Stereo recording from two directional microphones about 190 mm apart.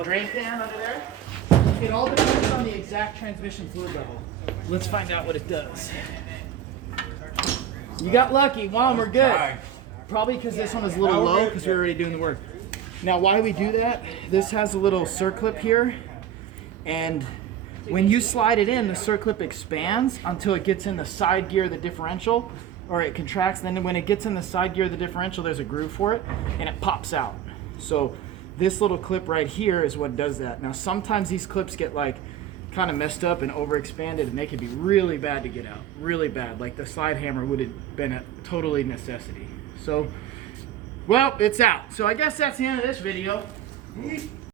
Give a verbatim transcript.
Drain pan under there. It all depends on the exact transmission fluid level. Let's find out what it does. You got lucky. Wow, we're good. Probably because this one is a little low because we're already doing the work. Now, why do we do that? This has a little circlip here, and when you slide it in, the circlip expands until it gets in the side gear of the differential, or it contracts. Then when it gets in the side gear of the differential, there's a groove for it, and it pops out. So this little clip right here is what does that. Now, sometimes these clips get like kind of messed up and overexpanded, and they could be really bad to get out, really bad. Like the slide hammer would have been a totally necessity. So, well, it's out. So I guess that's the end of this video.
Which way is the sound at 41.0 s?
30° left (ahead or behind).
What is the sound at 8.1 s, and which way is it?
A woman's voice, 20° left (ahead or behind).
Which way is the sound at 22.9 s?
20° left (ahead or behind).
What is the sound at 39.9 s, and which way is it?
Speech, 30° left (ahead or behind).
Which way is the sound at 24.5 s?
30° left (ahead or behind).